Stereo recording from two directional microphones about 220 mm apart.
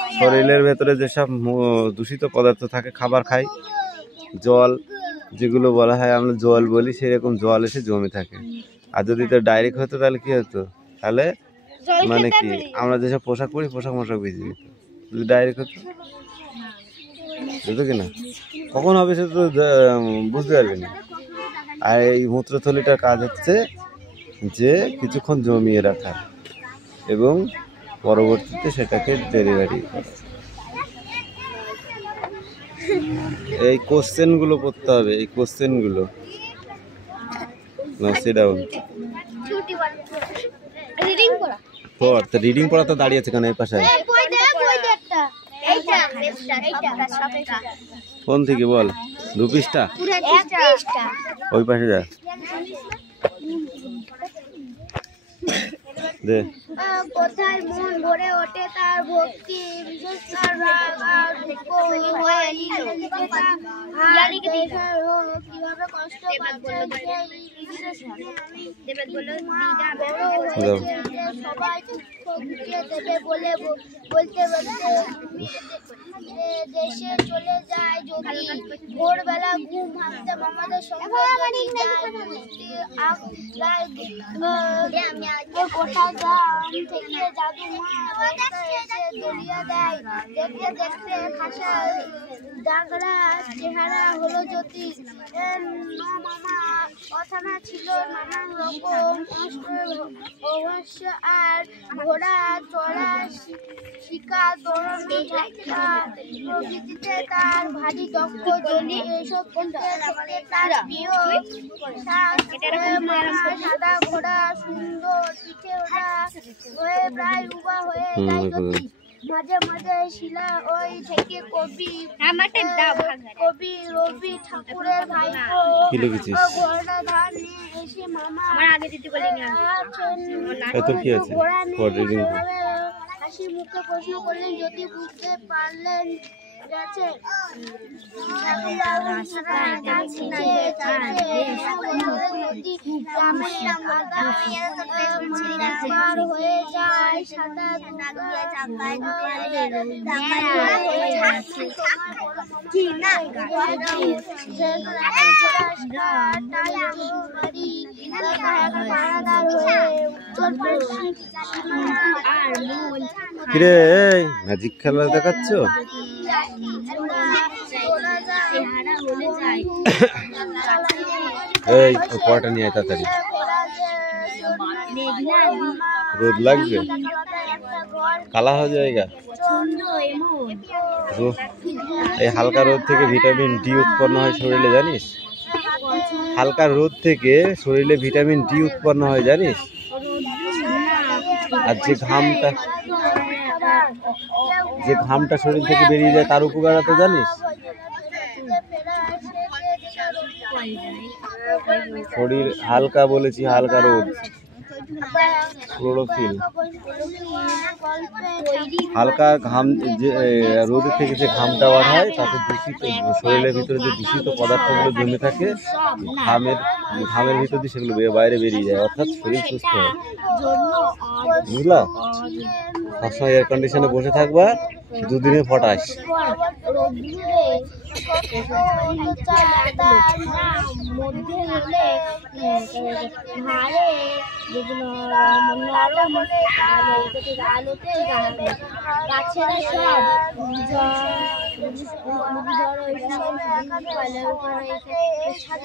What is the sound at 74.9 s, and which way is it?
Speech, 30° left (ahead or behind).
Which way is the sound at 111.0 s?
45° left (ahead or behind).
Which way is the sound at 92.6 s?
40° left (ahead or behind).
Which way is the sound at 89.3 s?
40° left (ahead or behind).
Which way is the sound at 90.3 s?
40° left (ahead or behind).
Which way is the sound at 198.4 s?
50° left (ahead or behind).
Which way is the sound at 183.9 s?
10° right (ahead or behind).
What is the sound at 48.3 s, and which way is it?
Speech, 35° right (ahead or behind).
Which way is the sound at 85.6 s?
20° left (ahead or behind).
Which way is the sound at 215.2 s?
10° right (ahead or behind).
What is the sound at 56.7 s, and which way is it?
A child's voice, 50° left (ahead or behind).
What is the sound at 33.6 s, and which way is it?
Speech, 30° right (ahead or behind).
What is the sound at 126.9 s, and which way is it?
Speech, 40° left (ahead or behind).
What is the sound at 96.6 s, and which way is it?
Speech, 45° left (ahead or behind).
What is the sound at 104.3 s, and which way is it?
A child's voice, 40° left (ahead or behind).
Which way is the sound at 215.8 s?
25° right (ahead or behind).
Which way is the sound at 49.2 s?
50° right (ahead or behind).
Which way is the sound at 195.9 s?
15° right (ahead or behind).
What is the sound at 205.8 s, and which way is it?
Speech, 15° right (ahead or behind).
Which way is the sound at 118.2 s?
25° right (ahead or behind).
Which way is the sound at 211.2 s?
10° right (ahead or behind).